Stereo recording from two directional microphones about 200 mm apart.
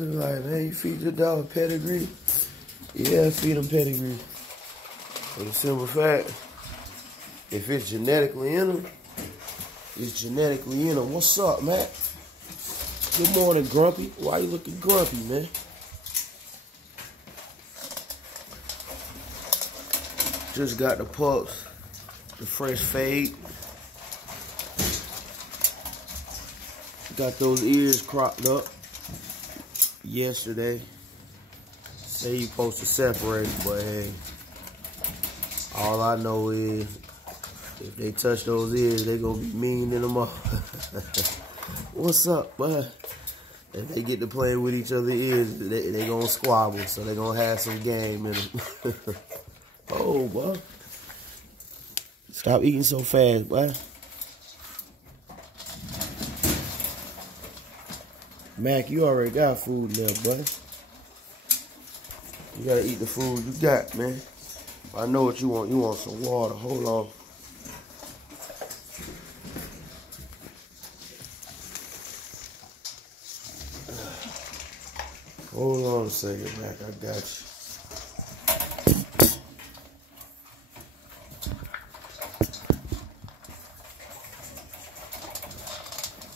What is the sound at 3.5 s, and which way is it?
Speech, 30° right (ahead or behind).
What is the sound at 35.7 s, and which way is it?
Speech, 10° right (ahead or behind).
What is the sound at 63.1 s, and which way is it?
Speech, 20° right (ahead or behind).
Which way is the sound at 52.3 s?
35° right (ahead or behind).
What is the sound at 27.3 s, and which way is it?
Speech, 25° right (ahead or behind).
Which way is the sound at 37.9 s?
10° right (ahead or behind).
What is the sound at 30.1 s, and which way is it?
Speech, 25° right (ahead or behind).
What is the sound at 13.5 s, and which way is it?
Speech, 35° right (ahead or behind).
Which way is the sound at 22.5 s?
5° right (ahead or behind).